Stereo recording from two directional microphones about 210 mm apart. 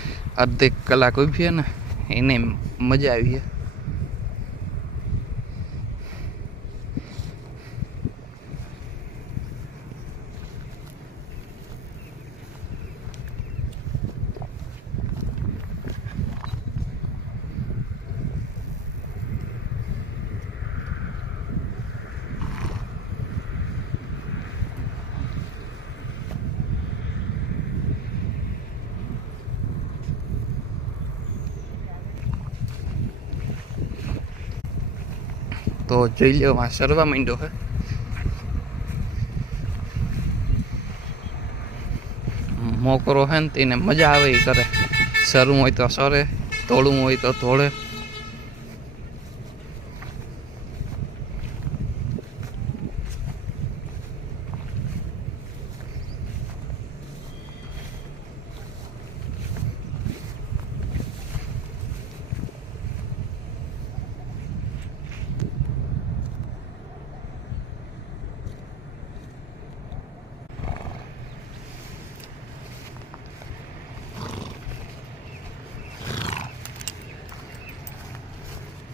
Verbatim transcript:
અડધી કલાક ઊભી ને એને મજા આવી. તો જોઈ લો માં સરવા માંડ્યો હે. મોકરો હે ને તેને મજા આવે એ કરે. સરવું હોય તો સરે, તોડવું હોય તો તોડે.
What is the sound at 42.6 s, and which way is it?
Speech, 5° right (ahead or behind).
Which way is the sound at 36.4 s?
15° right (ahead or behind).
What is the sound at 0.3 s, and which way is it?
Speech, 15° right (ahead or behind).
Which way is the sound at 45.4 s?
10° right (ahead or behind).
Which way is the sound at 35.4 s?
20° right (ahead or behind).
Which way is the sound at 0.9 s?
5° right (ahead or behind).